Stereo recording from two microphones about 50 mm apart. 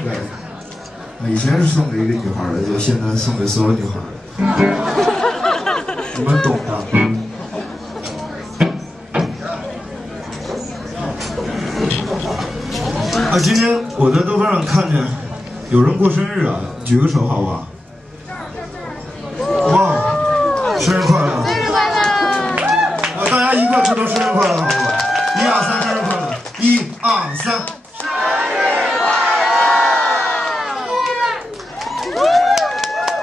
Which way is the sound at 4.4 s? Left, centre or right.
Centre.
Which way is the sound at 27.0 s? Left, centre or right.
Centre.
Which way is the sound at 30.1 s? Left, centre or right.
Left.